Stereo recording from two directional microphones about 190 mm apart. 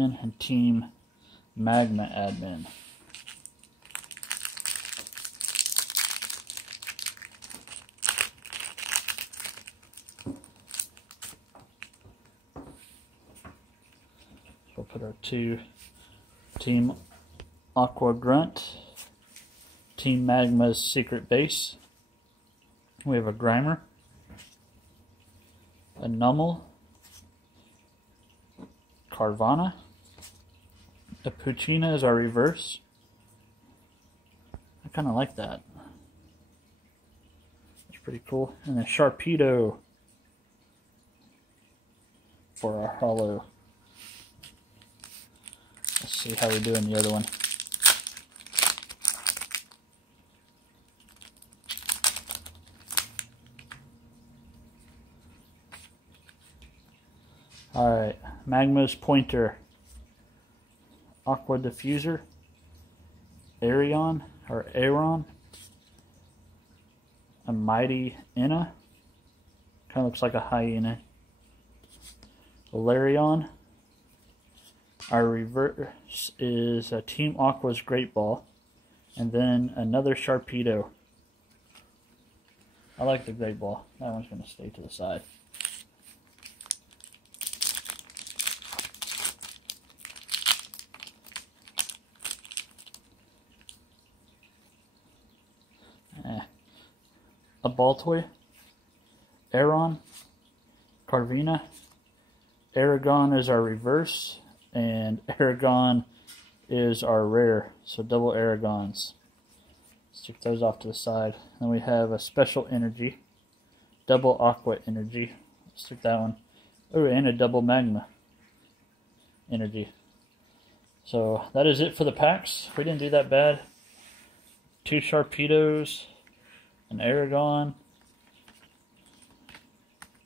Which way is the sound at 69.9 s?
15° left (ahead or behind).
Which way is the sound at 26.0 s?
25° left (ahead or behind).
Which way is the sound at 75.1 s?
15° left (ahead or behind).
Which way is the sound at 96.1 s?
25° left (ahead or behind).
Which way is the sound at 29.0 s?
25° left (ahead or behind).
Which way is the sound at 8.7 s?
15° right (ahead or behind).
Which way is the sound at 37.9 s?
10° left (ahead or behind).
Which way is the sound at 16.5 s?
25° left (ahead or behind).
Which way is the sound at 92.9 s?
30° left (ahead or behind).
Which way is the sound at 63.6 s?
15° left (ahead or behind).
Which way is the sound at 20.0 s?
25° left (ahead or behind).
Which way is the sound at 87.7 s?
25° left (ahead or behind).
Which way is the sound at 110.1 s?
25° left (ahead or behind).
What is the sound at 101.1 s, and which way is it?
Speech, 20° left (ahead or behind).